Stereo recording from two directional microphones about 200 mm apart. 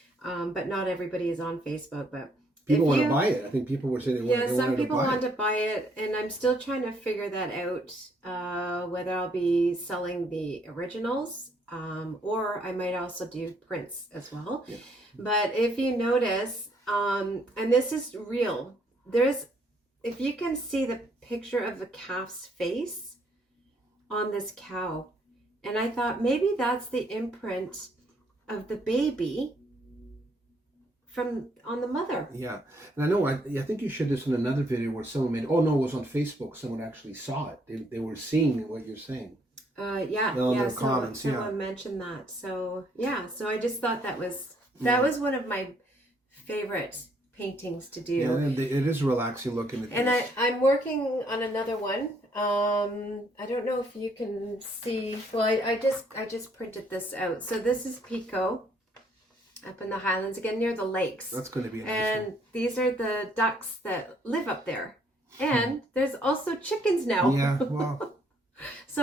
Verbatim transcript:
Um, but not everybody is on Facebook. But people want you, to buy it. I think people were saying they, yeah, they some people to want it. to buy it, and I'm still trying to figure that out. Uh, whether I'll be selling the originals, um, or I might also do prints as well. Yeah. But if you notice, um, and this is real, there's if you can see the picture of the calf's face on this cow, and I thought maybe that's the imprint of the baby from on the mother. Yeah, and I know I, I think you shared this in another video where someone made. Oh no, it was on Facebook. Someone actually saw it. They they were seeing what you're saying. Uh, yeah, no, yeah. So comments, someone yeah. mentioned that. So yeah, so I just thought that was that yeah. was one of my favorite paintings to do. Yeah, and it is relaxing looking. At and I I'm working on another one. Um, I don't know if you can see. Well, I, I just I just printed this out. So this is Pico. Up in the Highlands again near the lakes. That's going to be a nice And one. These are the ducks that live up there. And hmm. there's also chickens now. Yeah, wow. So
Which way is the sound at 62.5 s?
5° left (ahead or behind).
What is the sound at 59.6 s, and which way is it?
Speech, 10° left (ahead or behind).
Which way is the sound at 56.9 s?
10° left (ahead or behind).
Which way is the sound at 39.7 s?
5° left (ahead or behind).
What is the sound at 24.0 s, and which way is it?
Speech, 5° left (ahead or behind).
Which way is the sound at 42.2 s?
5° left (ahead or behind).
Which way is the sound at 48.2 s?
10° right (ahead or behind).